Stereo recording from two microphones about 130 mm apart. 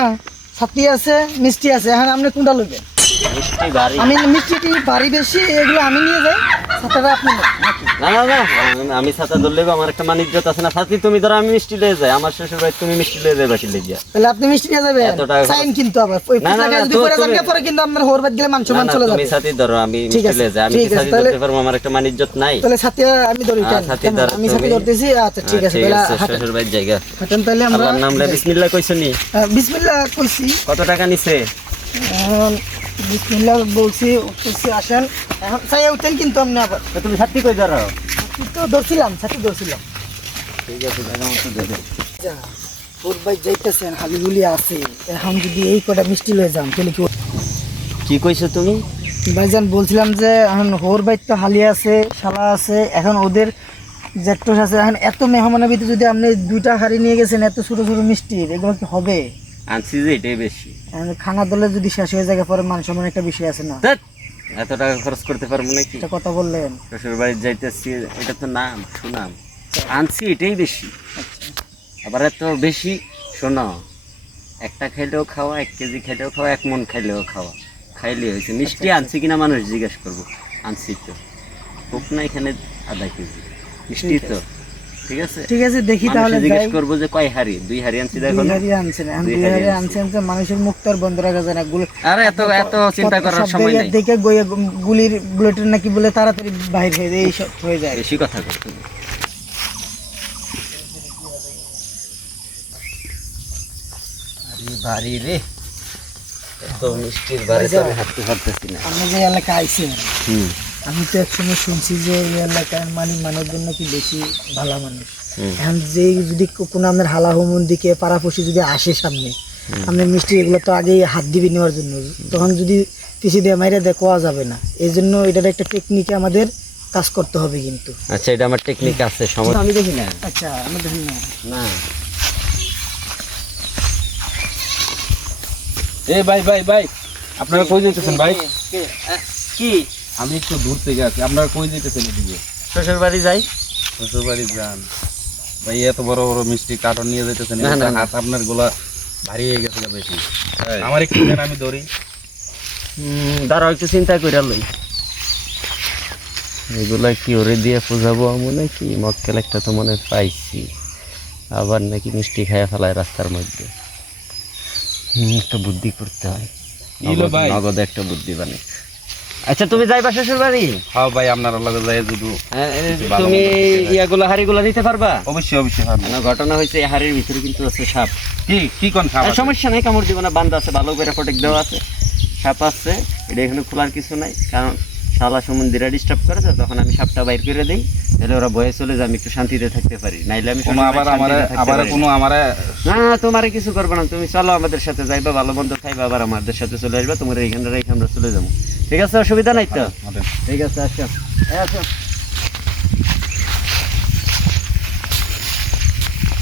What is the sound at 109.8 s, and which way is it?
Speech, 5° right (ahead or behind).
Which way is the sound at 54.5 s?
10° left (ahead or behind).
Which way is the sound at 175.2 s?
20° left (ahead or behind).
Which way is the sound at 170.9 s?
15° right (ahead or behind).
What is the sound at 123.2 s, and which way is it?
Speech, 25° left (ahead or behind).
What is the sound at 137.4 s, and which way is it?
Speech, 30° right (ahead or behind).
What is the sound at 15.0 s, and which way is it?
Speech, 10° right (ahead or behind).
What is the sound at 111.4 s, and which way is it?
Speech, centre (ahead or behind).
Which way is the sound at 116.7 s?
25° left (ahead or behind).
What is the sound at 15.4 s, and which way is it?
Speech, 10° left (ahead or behind).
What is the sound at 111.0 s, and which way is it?
A man's voice, 20° left (ahead or behind).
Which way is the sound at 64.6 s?
Centre (ahead or behind).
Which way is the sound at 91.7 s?
Centre (ahead or behind).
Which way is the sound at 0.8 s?
25° left (ahead or behind).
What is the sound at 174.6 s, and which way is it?
Speech, 30° left (ahead or behind).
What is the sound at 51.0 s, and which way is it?
Speech, 15° right (ahead or behind).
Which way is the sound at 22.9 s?
20° left (ahead or behind).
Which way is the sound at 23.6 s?
15° right (ahead or behind).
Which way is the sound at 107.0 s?
5° left (ahead or behind).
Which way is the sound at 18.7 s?
10° right (ahead or behind).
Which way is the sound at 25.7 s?
15° right (ahead or behind).